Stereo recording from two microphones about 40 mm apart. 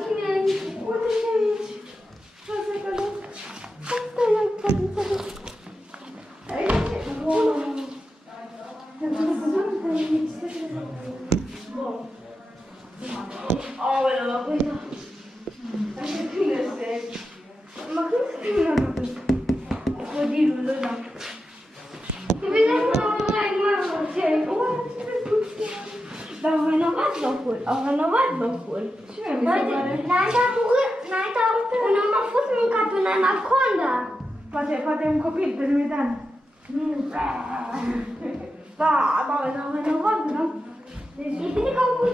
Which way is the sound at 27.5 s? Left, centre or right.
Right.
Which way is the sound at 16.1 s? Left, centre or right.
Centre.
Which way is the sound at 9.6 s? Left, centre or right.
Centre.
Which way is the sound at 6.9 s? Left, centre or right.
Centre.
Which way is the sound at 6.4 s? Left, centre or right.
Right.